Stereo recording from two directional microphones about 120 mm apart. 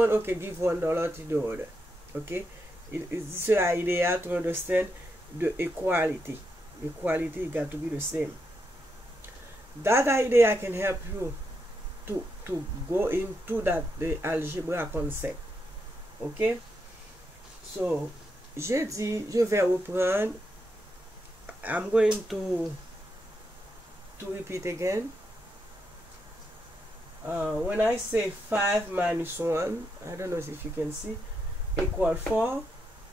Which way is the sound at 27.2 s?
10° right (ahead or behind).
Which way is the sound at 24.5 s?
25° right (ahead or behind).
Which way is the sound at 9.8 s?
20° right (ahead or behind).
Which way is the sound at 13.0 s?
20° right (ahead or behind).